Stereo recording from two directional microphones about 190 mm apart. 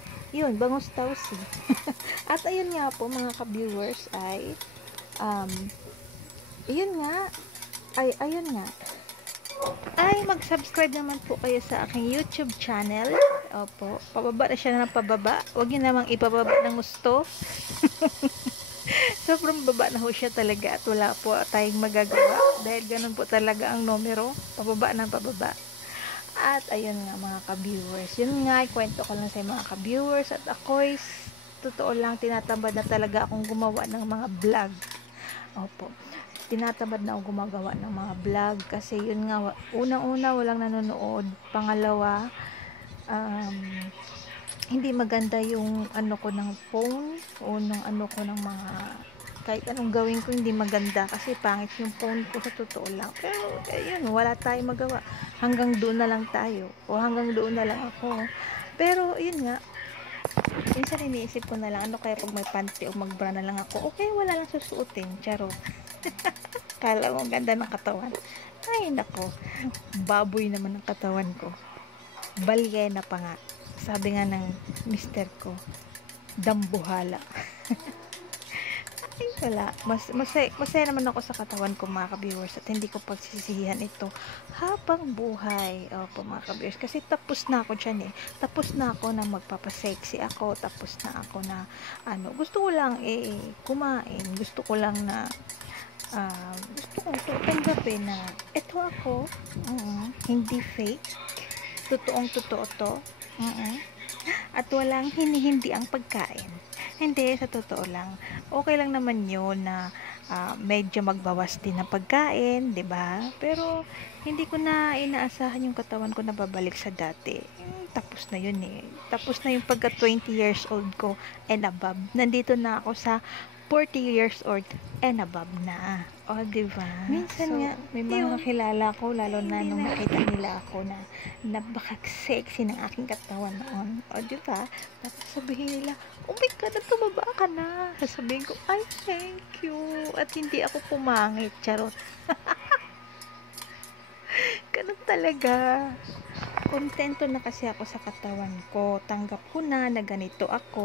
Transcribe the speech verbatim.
Yun, bangus tausi. At ayun nga po mga ka-viewers ay um, ayun nga ay ayun nga ay mag-subscribe naman po kayo sa aking YouTube channel. Opo, pababa na siya ng pababa. Huwag niyo namang ipababa ng gusto. Sobrang baba na ho siya talaga at wala po tayong magagawa dahil ganun po talaga ang numero, pababa ng pababa. At ayun nga mga ka-viewers, yun nga, ikwento ko lang sa mga ka-viewers at ako'y totoo lang tinatamad na talaga akong gumawa ng mga vlog. Opo, tinatamad na akong gumagawa ng mga vlog kasi yun nga, unang-una walang nanonood, pangalawa um, hindi maganda yung ano ko ng phone o nung ano ko ng mga kahit anong gawin ko hindi maganda kasi pangit yung phone ko sa totoo lang. Pero ayun, wala tayong magawa. Hanggang doon na lang tayo o hanggang doon na lang ako. Pero yun nga, minsan iniisip ko na lang ano kaya pag may panty o mag-bra na lang ako, okay, wala lang susuotin. Charo. Kala mo ganda ng katawan. Ay nako, baboy naman ang katawan ko. Balyay na pa nga. Sabi nga ng mister ko, dambuhala. Ay, wala. Mas, masaya, masaya naman ako sa katawan ko mga ka-viewers at hindi ko pagsisisihan ito habang buhay. Opo mga ka-viewers. Kasi tapos na ako dyan eh. Tapos na ako na magpapasexy ako. Tapos na ako na ano. Gusto ko lang eh kumain. Gusto ko lang na uh, gusto ko tanggapin na ito ako. Uh-uh, hindi fake. Totoong totoo to. Uh-uh. At walang hinihindi ang pagkain. Hindi, sa totoo lang. Okay lang naman yun na uh, medyo magbawas din ng pagkain, diba? Pero hindi ko na inaasahan yung katawan ko na babalik sa dati. Hmm, tapos na yun eh. Tapos na yung pagka twenty years old ko and above. Nandito na ako sa forty years old and above na. O, oh, diba? Minsan so, nga, may mga kilala ko, lalo na nung nakita nila ako na napaka-sexy ng aking katawan noon. O, oh, diba? Tapos sabihin nila, oh my God, tumaba ka na. Sasabihin ko, ay, thank you. At hindi ako pumangit. Charot. Ganun talaga. Kontento na kasi ako sa katawan ko. Tanggap ko na na ganito ako.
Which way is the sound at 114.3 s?
50° left (ahead or behind).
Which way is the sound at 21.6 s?
60° left (ahead or behind).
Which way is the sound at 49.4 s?
30° left (ahead or behind).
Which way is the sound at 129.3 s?
40° left (ahead or behind).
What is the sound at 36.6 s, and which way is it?
Speech, 35° left (ahead or behind).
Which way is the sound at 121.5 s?
65° left (ahead or behind).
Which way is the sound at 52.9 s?
40° left (ahead or behind).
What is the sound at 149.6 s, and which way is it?
Speech, 50° left (ahead or behind).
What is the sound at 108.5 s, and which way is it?
Speech, 55° left (ahead or behind).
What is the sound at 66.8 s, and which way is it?
Speech, 35° left (ahead or behind).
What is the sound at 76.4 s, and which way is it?
Speech, 45° left (ahead or behind).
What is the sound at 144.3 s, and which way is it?
Speech, 45° left (ahead or behind).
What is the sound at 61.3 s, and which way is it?
Speech, 40° left (ahead or behind).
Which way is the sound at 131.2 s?
40° left (ahead or behind).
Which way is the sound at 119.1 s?
60° left (ahead or behind).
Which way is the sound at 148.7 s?
35° left (ahead or behind).